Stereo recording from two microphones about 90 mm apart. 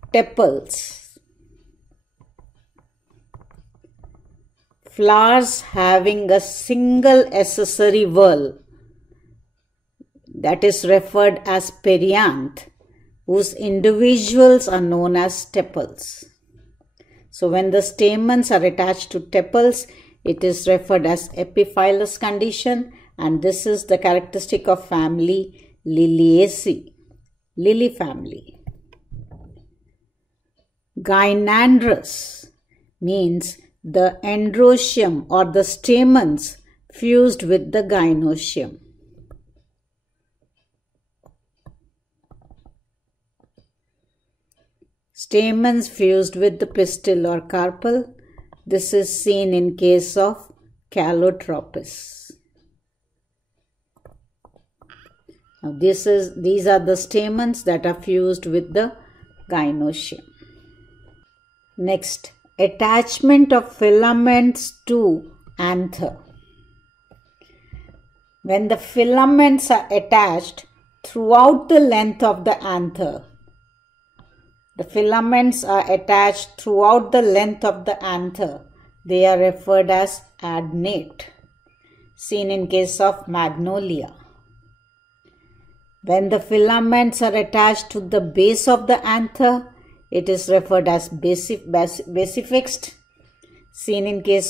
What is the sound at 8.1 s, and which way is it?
Speech, 90° left.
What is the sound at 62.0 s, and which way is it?
A woman's voice, 50° left (ahead or behind).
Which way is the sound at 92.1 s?
55° left (ahead or behind).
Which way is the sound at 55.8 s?
10° left (ahead or behind).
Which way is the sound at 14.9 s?
90° left.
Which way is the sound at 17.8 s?
10° left (ahead or behind).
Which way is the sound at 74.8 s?
50° left (ahead or behind).